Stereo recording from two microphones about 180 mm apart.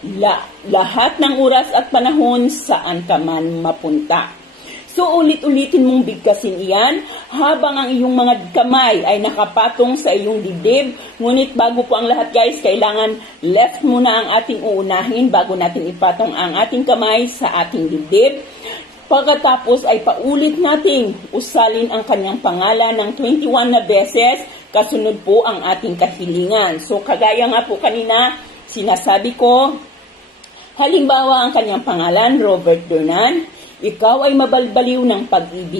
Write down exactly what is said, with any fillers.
La, lahat ng oras at panahon saan ka man mapunta. So ulit-ulitin mong bigkasin iyan habang ang iyong mga kamay ay nakapatong sa iyong dibdib. Ngunit bago po ang lahat guys, kailangan left muna ang ating uunahin bago natin ipatong ang ating kamay sa ating dibdib. Pagkatapos ay paulit nating usalin ang kanyang pangalan ng twenty-one na beses, kasunod po ang ating kahilingan. So kagaya nga po kanina, sinasabi ko, halimbawa ang kanyang pangalan, Robert Dornan, ikaw ay mabalbaliw ng pag-ibig.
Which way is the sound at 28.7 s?
25° left (ahead or behind).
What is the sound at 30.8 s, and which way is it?
A woman's voice, 25° left (ahead or behind).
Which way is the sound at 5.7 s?
30° left (ahead or behind).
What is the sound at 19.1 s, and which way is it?
A woman's voice, 30° left (ahead or behind).